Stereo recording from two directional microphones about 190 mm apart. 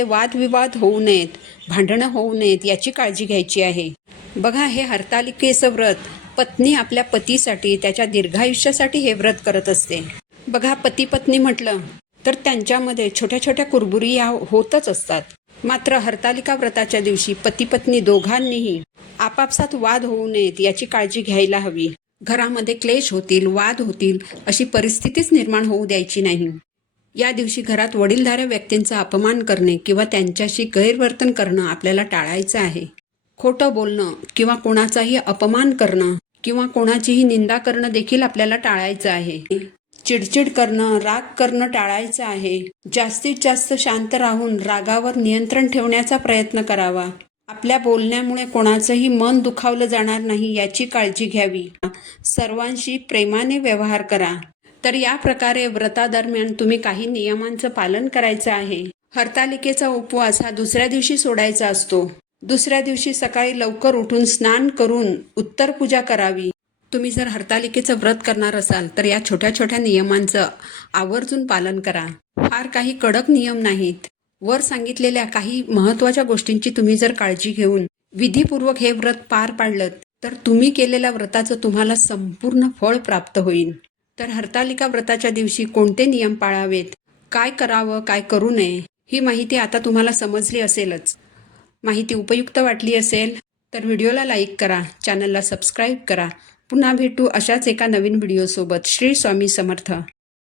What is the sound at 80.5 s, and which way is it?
A woman's voice, 40° left (ahead or behind).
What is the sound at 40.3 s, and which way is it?
A woman's voice, 30° left (ahead or behind).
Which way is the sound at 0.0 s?
45° left (ahead or behind).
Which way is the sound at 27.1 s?
50° left (ahead or behind).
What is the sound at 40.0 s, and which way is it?
Speech, 30° left (ahead or behind).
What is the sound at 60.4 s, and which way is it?
A woman's voice, 45° left (ahead or behind).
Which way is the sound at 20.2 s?
45° left (ahead or behind).